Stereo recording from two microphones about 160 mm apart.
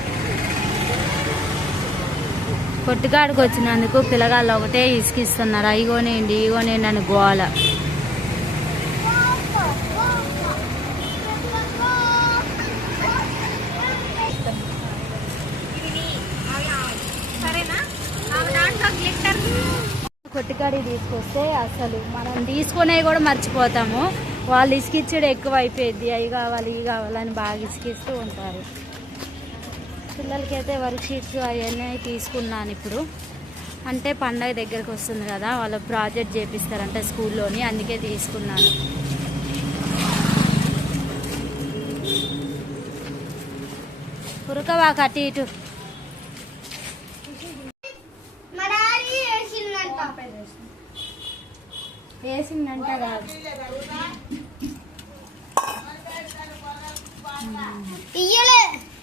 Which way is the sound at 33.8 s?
Centre (ahead or behind).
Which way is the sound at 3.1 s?
5° right (ahead or behind).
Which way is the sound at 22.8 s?
Centre (ahead or behind).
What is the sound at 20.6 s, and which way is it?
A woman's voice, 20° right (ahead or behind).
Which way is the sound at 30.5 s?
5° right (ahead or behind).